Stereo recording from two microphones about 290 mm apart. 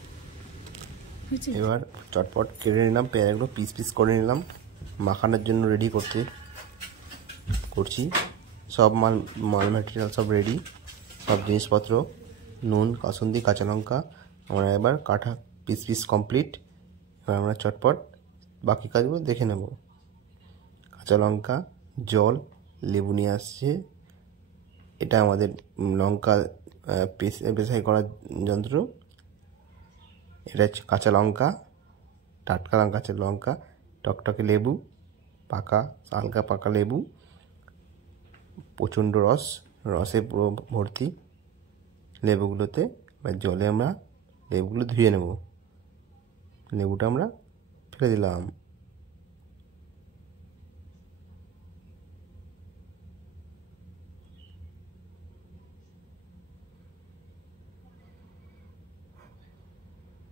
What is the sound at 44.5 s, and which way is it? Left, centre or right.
Speech, right.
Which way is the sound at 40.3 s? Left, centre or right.
Right.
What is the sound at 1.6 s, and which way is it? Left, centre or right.
Speech, right.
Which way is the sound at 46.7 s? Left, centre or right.
Right.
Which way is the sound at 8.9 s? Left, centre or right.
Right.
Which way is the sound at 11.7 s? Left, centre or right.
Right.